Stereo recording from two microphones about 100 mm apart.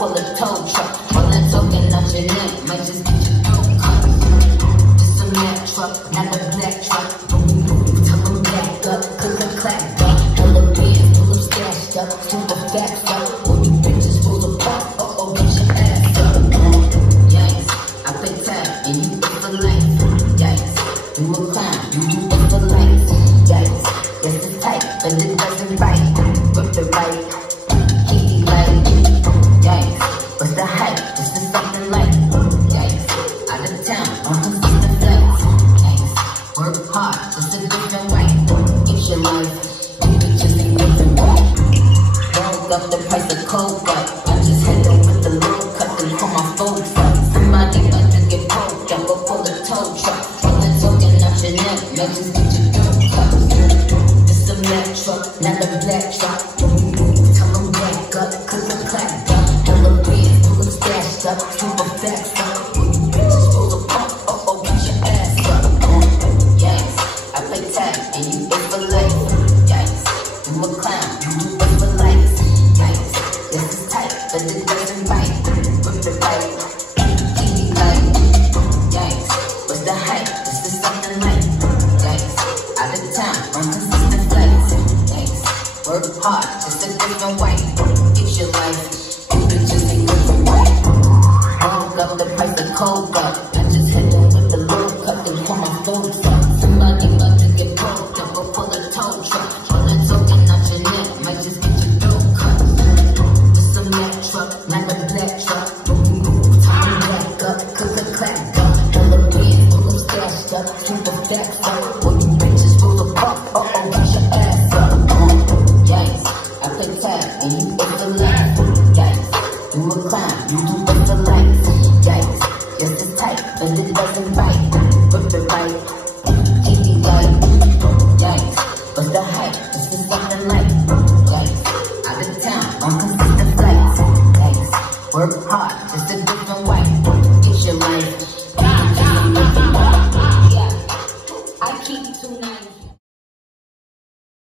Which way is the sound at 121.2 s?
45° right (ahead or behind).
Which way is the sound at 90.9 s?
10° right (ahead or behind).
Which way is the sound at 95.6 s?
20° left (ahead or behind).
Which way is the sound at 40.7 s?
10° right (ahead or behind).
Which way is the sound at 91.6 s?
20° left (ahead or behind).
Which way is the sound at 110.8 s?
45° right (ahead or behind).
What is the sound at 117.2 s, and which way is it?
Music, 45° right (ahead or behind).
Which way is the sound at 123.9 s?
20° left (ahead or behind).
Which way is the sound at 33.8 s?
10° right (ahead or behind).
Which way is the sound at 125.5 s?
20° left (ahead or behind).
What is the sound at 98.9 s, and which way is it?
Music, 20° left (ahead or behind).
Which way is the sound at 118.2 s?
25° left (ahead or behind).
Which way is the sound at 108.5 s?
25° left (ahead or behind).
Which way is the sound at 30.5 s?
20° left (ahead or behind).